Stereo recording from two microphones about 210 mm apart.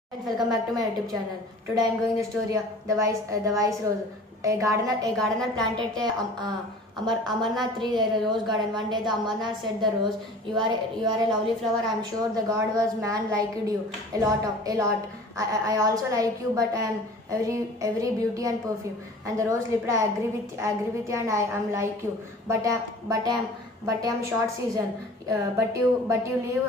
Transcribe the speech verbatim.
And welcome back to my YouTube channel. Today I am going the story of the wise uh, the wise rose. A gardener a gardener planted a um, uh, Amar, Amarnath tree in a rose garden. One day the Amarnath said the rose, "You are a, you are a lovely flower. I am sure the God was man liked you a lot of a lot. I, I also like you, but I am every every beauty and perfume." And the rose replied, "I agree with I agree with you, and I am like you, but I, but I am but I am short season. Uh, but you but you live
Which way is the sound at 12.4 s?
15° right (ahead or behind).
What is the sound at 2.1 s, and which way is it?
A woman's voice, 15° right (ahead or behind).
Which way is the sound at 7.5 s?
20° right (ahead or behind).